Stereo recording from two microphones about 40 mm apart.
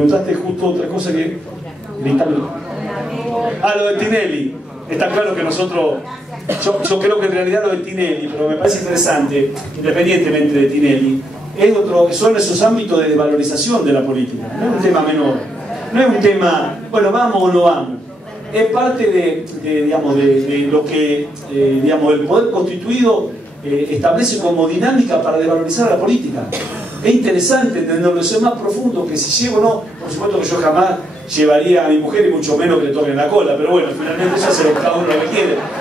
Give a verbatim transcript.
Notaste justo otra cosa que... Ah, lo de Tinelli. Está claro que nosotros... Yo, yo creo que en realidad lo de Tinelli, pero me parece interesante, independientemente de Tinelli, es otro, son esos ámbitos de desvalorización de la política. No es un tema menor. No es un tema, bueno, vamos o no vamos. Es parte de, de, digamos, de, de lo que eh, digamos, el poder constituido eh, establece como dinámica para desvalorizar la política. Es interesante entenderlo, eso es más profundo que si llego o no. Por supuesto que yo jamás llevaría a mi mujer y mucho menos que le toquen la cola, pero bueno, finalmente eso hace cada uno lo que quiere.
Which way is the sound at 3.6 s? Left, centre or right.
Right.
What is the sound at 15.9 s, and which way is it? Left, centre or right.
Speech, centre.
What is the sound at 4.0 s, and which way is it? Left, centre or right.
A man's voice, right.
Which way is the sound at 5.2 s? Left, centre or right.
Centre.